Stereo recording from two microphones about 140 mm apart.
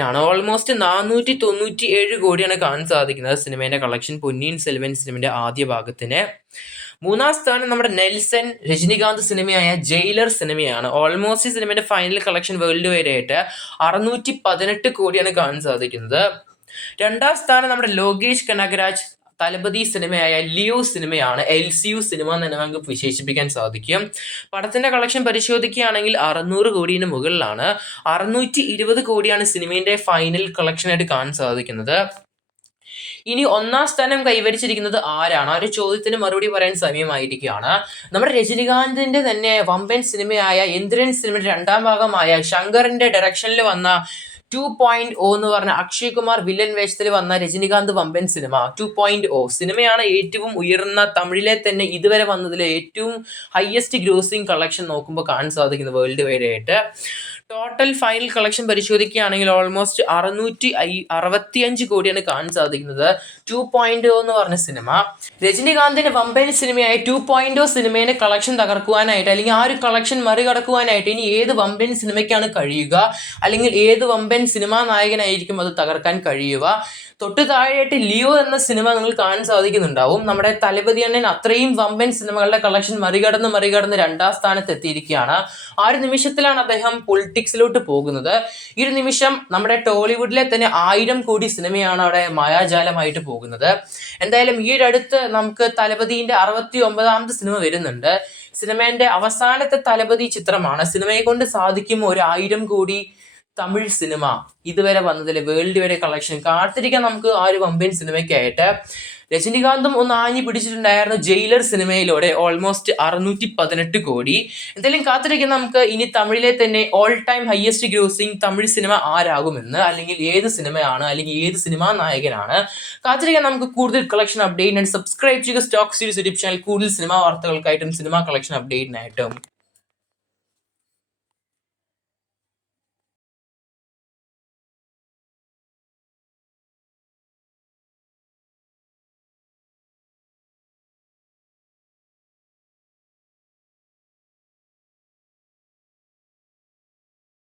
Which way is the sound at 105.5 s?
5° right (ahead or behind).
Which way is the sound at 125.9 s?
5° right (ahead or behind).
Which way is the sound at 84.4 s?
10° right (ahead or behind).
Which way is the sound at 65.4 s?
15° left (ahead or behind).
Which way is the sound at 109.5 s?
10° left (ahead or behind).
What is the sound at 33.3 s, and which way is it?
Speech, 5° right (ahead or behind).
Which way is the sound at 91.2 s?
15° right (ahead or behind).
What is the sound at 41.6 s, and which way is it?
Speech, 5° left (ahead or behind).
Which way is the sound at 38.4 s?
15° left (ahead or behind).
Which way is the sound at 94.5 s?
10° right (ahead or behind).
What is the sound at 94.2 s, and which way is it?
Speech, centre (ahead or behind).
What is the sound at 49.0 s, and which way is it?
Speech, centre (ahead or behind).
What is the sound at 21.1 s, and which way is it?
Speech, 10° left (ahead or behind).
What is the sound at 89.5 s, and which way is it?
Speech, 10° right (ahead or behind).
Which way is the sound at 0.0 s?
5° left (ahead or behind).